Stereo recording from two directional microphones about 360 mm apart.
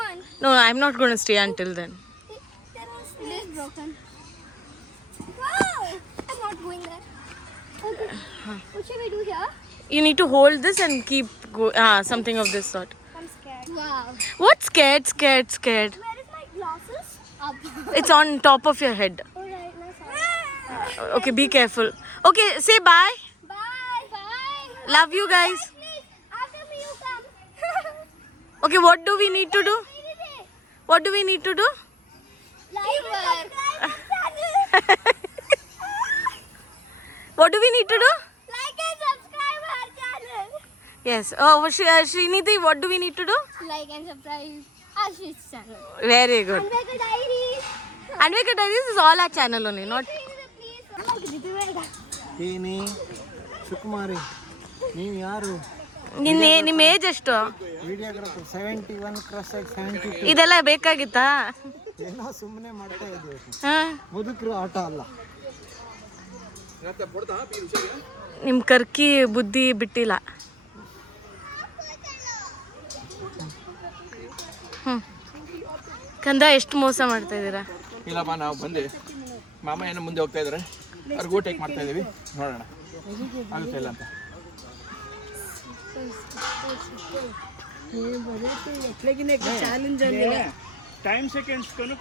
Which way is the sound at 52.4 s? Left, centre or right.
Centre.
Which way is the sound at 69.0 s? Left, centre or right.
Centre.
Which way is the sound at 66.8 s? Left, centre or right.
Centre.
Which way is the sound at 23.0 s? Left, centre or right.
Centre.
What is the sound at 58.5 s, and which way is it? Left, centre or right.
Speech, centre.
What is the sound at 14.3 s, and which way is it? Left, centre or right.
Speech, centre.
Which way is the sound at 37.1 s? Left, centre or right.
Centre.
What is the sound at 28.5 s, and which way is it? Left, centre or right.
A woman's voice, centre.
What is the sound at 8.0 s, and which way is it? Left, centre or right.
Speech, centre.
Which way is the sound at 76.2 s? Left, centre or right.
Centre.